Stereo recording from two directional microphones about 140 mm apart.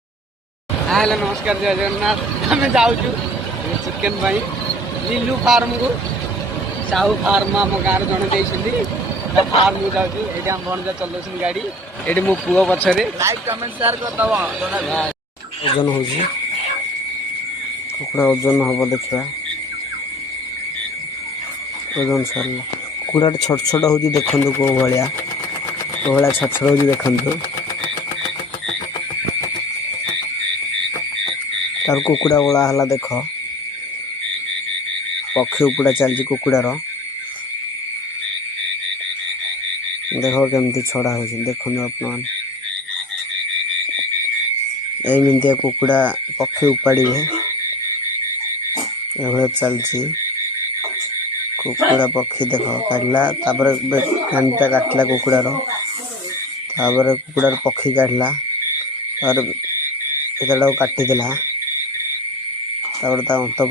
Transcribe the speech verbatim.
hello नमस्कार जय जगन्नाथ आम जाऊँ चिकेन लिलू फार्म को साहू फार्म आम गाँव जड़े देती फार्म को जाऊँ ये आम भणजा चलाऊँ गाड़ी ये मो पुओ पछरे लाइक कमेंट शेयर करदब ओजन हो कुकुड़ा ओजन हम देखा ओजन सरला कुकुड़ा छोट छोट हो देखु कौ भाया कौ भाया छोट छोट हो देखु तार कुकुड़ा ओला है देख पक्षी उपड़ा चलती कुकुड़ार देख केमती छड़ा हो देखो आपमती कुकुड़ा पक्षी उपाड़े ये चलती कुकुड़ा पक्षी देख काटला कानटा काटला कुकुड़ार कुकुड़ार पक्षी काटला तार काटिदेला अंत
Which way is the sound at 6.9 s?
Centre (ahead or behind).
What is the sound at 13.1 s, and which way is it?
Speech, 20° right (ahead or behind).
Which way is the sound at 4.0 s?
10° right (ahead or behind).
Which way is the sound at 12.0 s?
10° left (ahead or behind).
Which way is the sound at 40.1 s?
10° left (ahead or behind).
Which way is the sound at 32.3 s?
5° left (ahead or behind).